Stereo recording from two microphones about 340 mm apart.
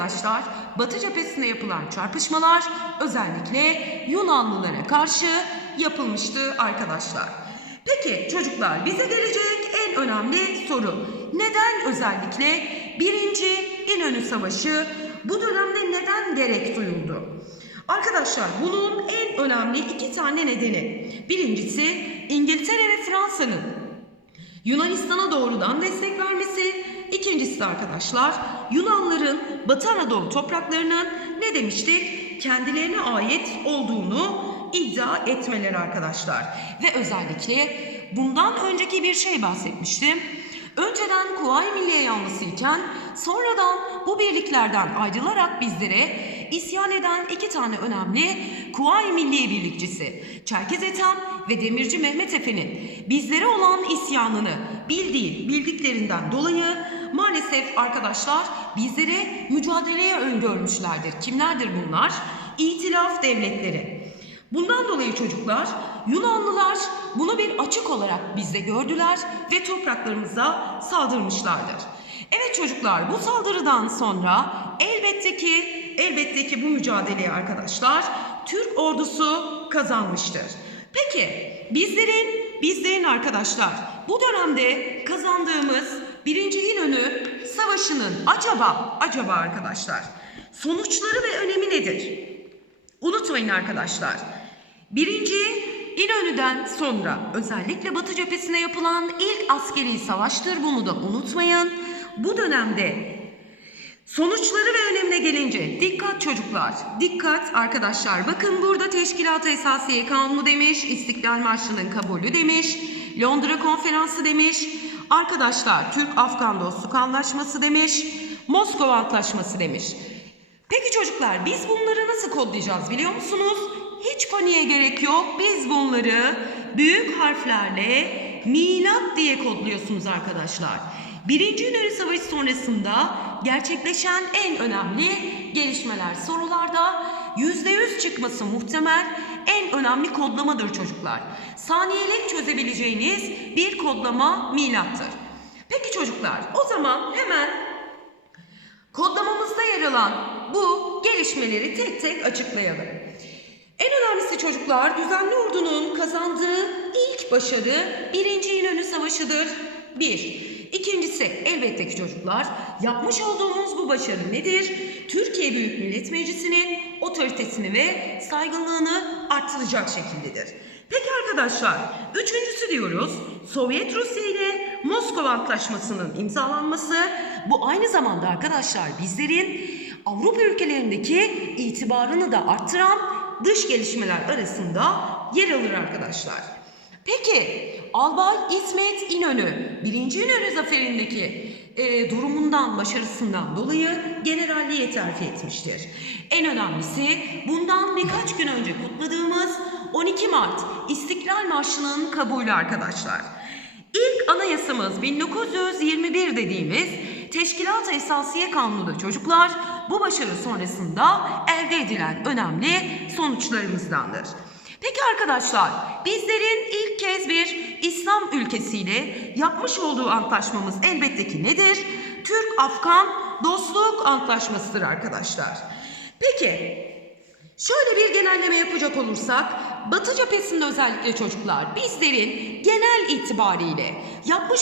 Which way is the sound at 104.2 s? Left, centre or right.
Centre.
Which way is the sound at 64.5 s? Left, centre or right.
Centre.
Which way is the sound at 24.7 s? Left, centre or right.
Centre.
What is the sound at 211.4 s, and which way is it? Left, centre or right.
A woman's voice, centre.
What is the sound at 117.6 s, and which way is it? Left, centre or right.
A man's voice, centre.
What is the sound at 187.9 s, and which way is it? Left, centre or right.
A woman's voice, centre.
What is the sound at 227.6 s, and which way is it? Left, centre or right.
A woman's voice, centre.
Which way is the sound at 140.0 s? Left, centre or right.
Centre.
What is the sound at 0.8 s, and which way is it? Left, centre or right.
A woman's voice, centre.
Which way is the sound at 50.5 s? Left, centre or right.
Centre.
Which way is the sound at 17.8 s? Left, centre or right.
Centre.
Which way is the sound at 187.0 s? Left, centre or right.
Centre.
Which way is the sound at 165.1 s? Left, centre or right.
Centre.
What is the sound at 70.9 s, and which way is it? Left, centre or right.
A woman's voice, centre.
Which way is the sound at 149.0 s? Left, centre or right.
Centre.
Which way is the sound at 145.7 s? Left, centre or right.
Centre.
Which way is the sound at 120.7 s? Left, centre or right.
Centre.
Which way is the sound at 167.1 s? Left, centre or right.
Centre.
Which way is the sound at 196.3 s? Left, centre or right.
Centre.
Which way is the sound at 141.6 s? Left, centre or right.
Centre.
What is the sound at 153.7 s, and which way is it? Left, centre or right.
Speech, centre.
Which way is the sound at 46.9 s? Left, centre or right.
Centre.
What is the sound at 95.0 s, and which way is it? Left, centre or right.
A woman's voice, centre.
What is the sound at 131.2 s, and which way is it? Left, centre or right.
A woman's voice, right.